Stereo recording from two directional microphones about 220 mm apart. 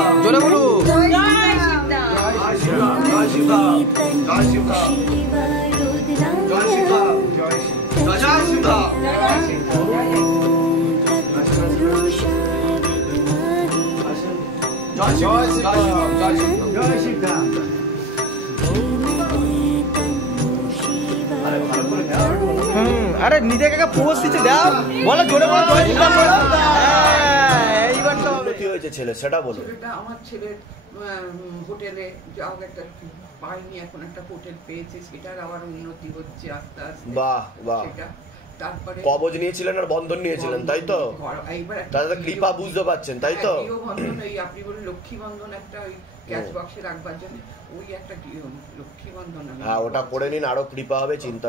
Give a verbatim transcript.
জোরে বলো জয় শিবদা জয় শিবদা জয় শিবদা জয় শিবদা জয় শিবদা জয় শিবদা জয় শিবদা আরে নিজে কাকা পোজ দিতে দাও বলো জোরে বলো জয় শিবদা বলো এইবার তো কি হয়েছে ছেলে সেটা বলো এটা আমার ছেলে হোটেলে যাও একটা পাইনি এখন একটা হোটেল পেয়েছে সেটার আবার উন্নতি হচ্ছে আস্তে আস্তে বাহ বাহ সেটা তারপরে কবজ নিয়েছিলেন আর বন্ধন নিয়েছিলেন তাই তো তাহলে কৃপা বুঝতে পারছেন তাই তো এই বন্ধন এই আপনি বলেন লক্ষ্মী বন্ধন একটা ওই ক্যাশ বক্সে রাখবার জন্য ওই একটা লক্ষ্মী বন্ধন হ্যাঁ ওটা করে নিন আরো কৃপা হবে চিন্তা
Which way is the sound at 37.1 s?
35° left (ahead or behind).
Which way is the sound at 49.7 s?
35° left (ahead or behind).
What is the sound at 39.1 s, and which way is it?
A man's voice, 35° left (ahead or behind).